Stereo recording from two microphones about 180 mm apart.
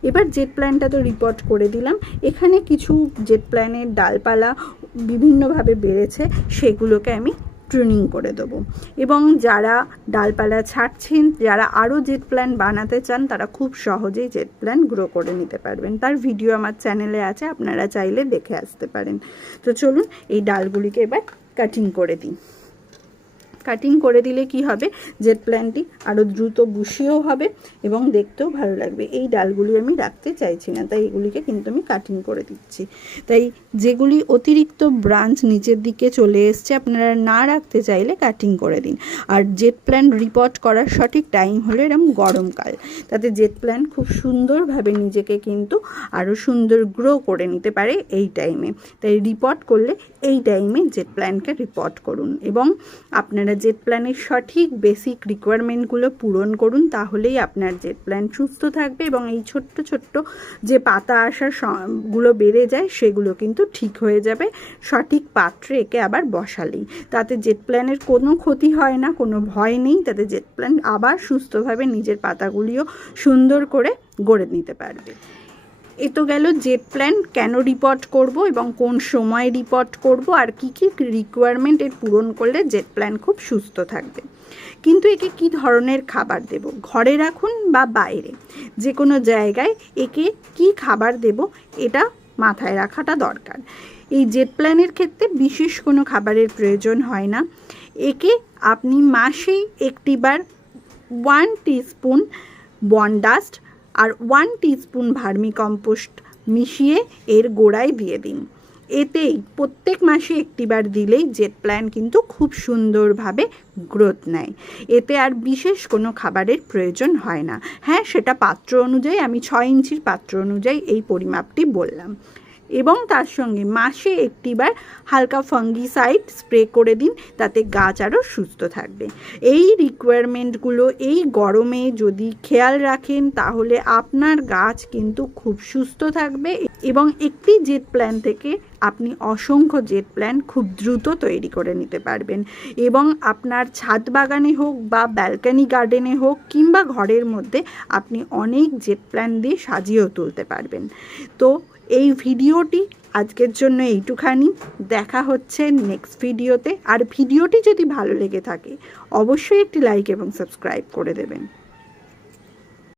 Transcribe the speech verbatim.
এবার জেট প্ল্যানটা তো রিপোর্ট করে দিলাম। এখানে কিছু জেট প্ল্যানের ডালপালা বিভিন্নভাবে বেড়েছে, সেগুলোকে আমি ট্রুনিং করে দেবো। এবং যারা ডালপালা ছাড়ছেন, যারা আরও জেট প্ল্যান বানাতে চান, তারা খুব সহজেই জেট প্ল্যান গ্রো করে নিতে পারবেন। তার ভিডিও আমার চ্যানেলে আছে, আপনারা চাইলে দেখে আসতে পারেন। তো চলুন এই ডালগুলিকে এবার কাটিং করে দিই। কাটিং করে দিলে কি হবে, জেট প্ল্যান্টটি আরও দ্রুত বুশিও হবে এবং দেখতেও ভালো লাগবে। এই ডালগুলি আমি রাখতে চাইছি না, তাই এগুলিকে কিন্তু আমি কাটিং করে দিচ্ছি। তাই যেগুলি অতিরিক্ত ব্রাঞ্চ নিচের দিকে চলে এসছে, আপনারা না রাখতে চাইলে কাটিং করে দিন। আর জেট প্ল্যান্ট রিপোর্ট করার সঠিক টাইম হলো এরকম গরমকাল, তাতে জেট প্ল্যান্ট খুব সুন্দরভাবে নিজেকে কিন্তু আরও সুন্দর গ্রো করে নিতে পারে এই টাইমে। তাই রিপোর্ট করলে এই টাইমে জেট প্ল্যান্টকে রিপোর্ট করুন এবং আপনারা জেট প্ল্যানের সঠিক বেসিক রিকোয়ারমেন্টগুলো পূরণ করুন, তাহলেই আপনার জেট প্ল্যান্ট সুস্থ থাকবে এবং এই ছোট্ট ছোট্ট যে পাতা আসার গুলো বেড়ে যায়, সেগুলো কিন্তু ঠিক হয়ে যাবে সঠিক পাত্রে একে আবার বসালেই। তাতে জেট প্ল্যানের কোনো ক্ষতি হয় না, কোনো ভয় নেই। তাতে জেট প্ল্যান্ট আবার সুস্থভাবে নিজের পাতাগুলিও সুন্দর করে গড়ে নিতে পারবে। এ তো গেল জেট প্ল্যান কেন রিপোর্ট করব এবং কোন সময় রিপোর্ট করব আর কি কি রিকোয়ারমেন্ট এর পূরণ করলে জেট প্ল্যান খুব সুস্থ থাকবে। কিন্তু একে কি ধরনের খাবার দেব, ঘরে রাখুন বা বাইরে, যে কোনো জায়গায় একে কি খাবার দেব, এটা মাথায় রাখাটা দরকার। এই জেট প্ল্যানের ক্ষেত্রে বিশেষ কোনো খাবারের প্রয়োজন হয় না। একে আপনি মাসেই একটিবার ওয়ান টিস্পুন বনডাস্ট আর ওয়ান টিস্পুন ভার্মি কম্পোস্ট মিশিয়ে এর গোড়ায় দিয়ে দিন। এতেই প্রত্যেক মাসে একটিবার দিলেই জেট প্ল্যান কিন্তু খুব সুন্দরভাবে গ্রোথ নেয়। এতে আর বিশেষ কোনো খাবারের প্রয়োজন হয় না। হ্যাঁ, সেটা পাত্র অনুযায়ী, আমি ছয় ইঞ্চির পাত্র অনুযায়ী এই পরিমাপটি বললাম। এবং তার সঙ্গে মাসে একটিবার হালকা ফাঙ্গিসাইড স্প্রে করে দিন, তাতে গাছ আরও সুস্থ থাকবে। এই রিকোয়ারমেন্টগুলো এই গরমে যদি খেয়াল রাখেন, তাহলে আপনার গাছ কিন্তু খুব সুস্থ থাকবে এবং একটি জেট প্ল্যান থেকে আপনি অসংখ্য জেট প্ল্যান খুব দ্রুত তৈরি করে নিতে পারবেন। এবং আপনার ছাদ বাগানে হোক বা ব্যালকনি গার্ডেনে হোক কিংবা ঘরের মধ্যে আপনি অনেক জেট প্ল্যান দিয়ে সাজিয়েও তুলতে পারবেন। তো এই ভিডিওটি আজকের জন্য এইটুখানি। দেখা হচ্ছে নেক্সট ভিডিওতে। আর ভিডিওটি যদি ভালো লেগে থাকে, অবশ্যই একটি লাইক এবং সাবস্ক্রাইব করে দেবেন।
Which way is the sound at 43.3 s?
15° left (ahead or behind).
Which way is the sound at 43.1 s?
Centre (ahead or behind).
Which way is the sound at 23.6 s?
5° right (ahead or behind).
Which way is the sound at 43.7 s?
35° left (ahead or behind).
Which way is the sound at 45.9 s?
5° left (ahead or behind).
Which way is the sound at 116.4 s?
Centre (ahead or behind).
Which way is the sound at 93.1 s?
Centre (ahead or behind).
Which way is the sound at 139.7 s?
5° left (ahead or behind).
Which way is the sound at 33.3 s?
35° right (ahead or behind).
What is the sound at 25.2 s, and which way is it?
Speech, 20° left (ahead or behind).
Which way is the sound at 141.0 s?
5° right (ahead or behind).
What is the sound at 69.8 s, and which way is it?
Speech, 10° left (ahead or behind).